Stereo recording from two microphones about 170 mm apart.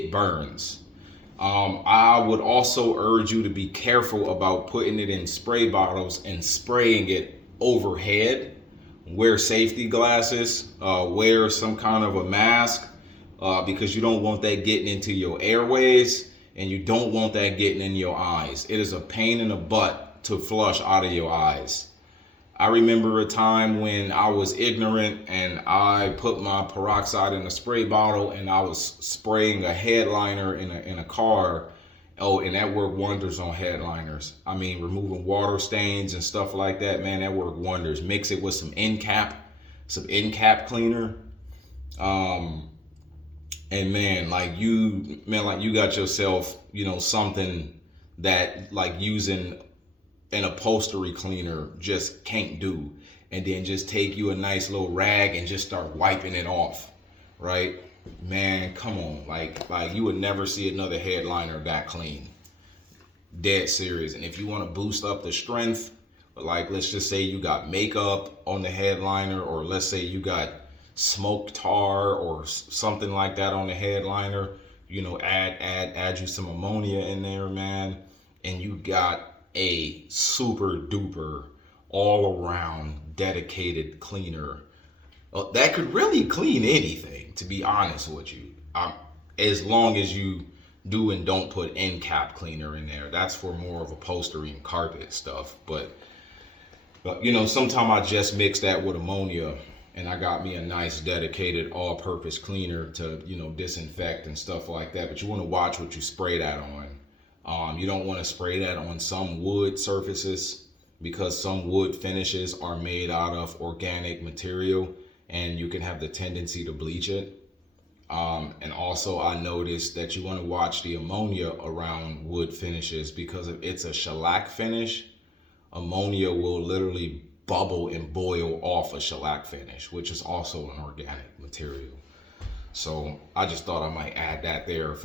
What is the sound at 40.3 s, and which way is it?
Speech, 35° right (ahead or behind).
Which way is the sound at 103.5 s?
35° right (ahead or behind).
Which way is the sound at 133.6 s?
40° right (ahead or behind).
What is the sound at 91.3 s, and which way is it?
Speech, 45° right (ahead or behind).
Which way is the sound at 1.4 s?
40° right (ahead or behind).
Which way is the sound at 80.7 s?
40° right (ahead or behind).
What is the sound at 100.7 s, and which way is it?
Speech, 40° right (ahead or behind).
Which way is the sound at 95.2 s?
35° right (ahead or behind).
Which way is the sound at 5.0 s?
35° right (ahead or behind).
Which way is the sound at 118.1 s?
45° right (ahead or behind).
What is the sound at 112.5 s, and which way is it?
Speech, 40° right (ahead or behind).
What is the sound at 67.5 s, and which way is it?
Speech, 35° right (ahead or behind).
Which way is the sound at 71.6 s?
40° right (ahead or behind).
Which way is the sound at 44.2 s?
40° right (ahead or behind).